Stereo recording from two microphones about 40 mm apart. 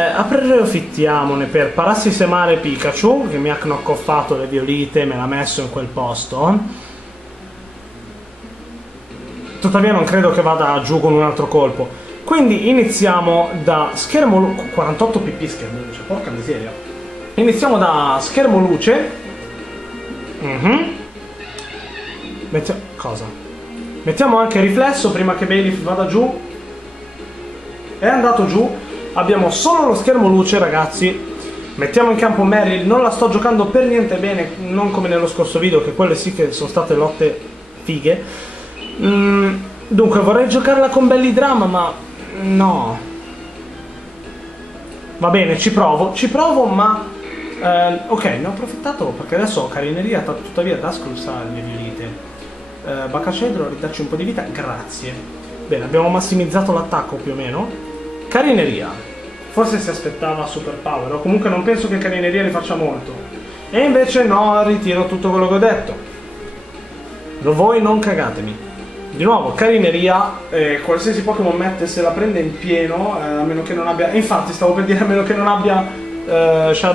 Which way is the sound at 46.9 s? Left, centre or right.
Centre.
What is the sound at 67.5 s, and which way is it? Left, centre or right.
Speech, right.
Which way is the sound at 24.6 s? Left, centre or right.
Centre.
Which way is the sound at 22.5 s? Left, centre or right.
Right.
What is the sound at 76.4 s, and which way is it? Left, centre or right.
Speech, centre.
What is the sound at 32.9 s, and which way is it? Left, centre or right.
A man's voice, left.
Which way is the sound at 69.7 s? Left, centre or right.
Centre.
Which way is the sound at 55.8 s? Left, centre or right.
Right.